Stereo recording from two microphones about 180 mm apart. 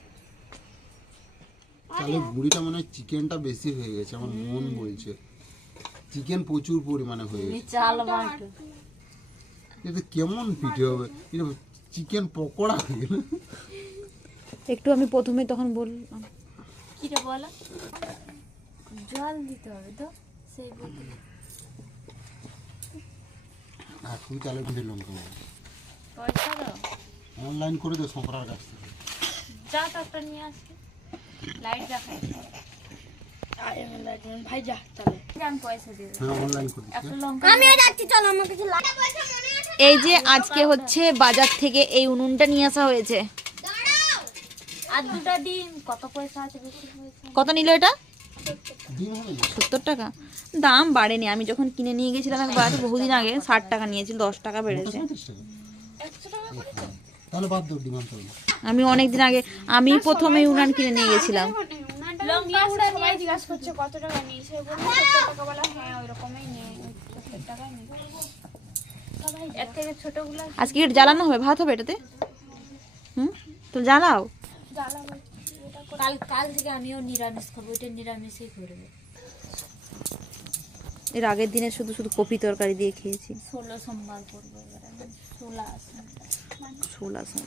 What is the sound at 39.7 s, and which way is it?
A child's voice, 5° right (ahead or behind).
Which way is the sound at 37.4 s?
50° right (ahead or behind).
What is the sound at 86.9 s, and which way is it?
Speech, centre (ahead or behind).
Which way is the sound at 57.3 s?
30° left (ahead or behind).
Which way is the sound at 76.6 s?
40° left (ahead or behind).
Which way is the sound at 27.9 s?
35° left (ahead or behind).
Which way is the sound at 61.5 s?
25° right (ahead or behind).